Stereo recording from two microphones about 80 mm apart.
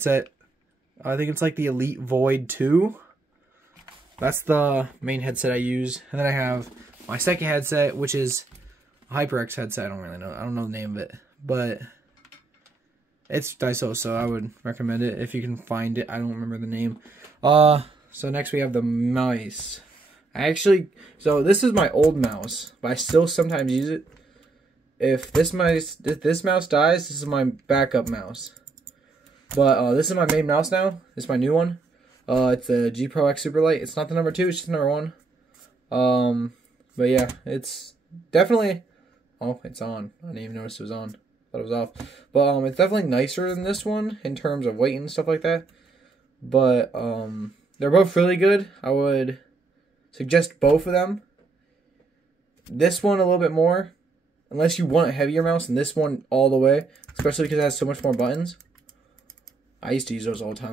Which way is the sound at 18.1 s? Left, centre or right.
Right.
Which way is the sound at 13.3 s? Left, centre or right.
Right.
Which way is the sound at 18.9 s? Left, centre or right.
Centre.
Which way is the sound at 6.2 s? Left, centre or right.
Right.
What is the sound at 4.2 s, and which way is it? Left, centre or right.
Speech, right.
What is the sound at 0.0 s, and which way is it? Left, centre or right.
Speech, right.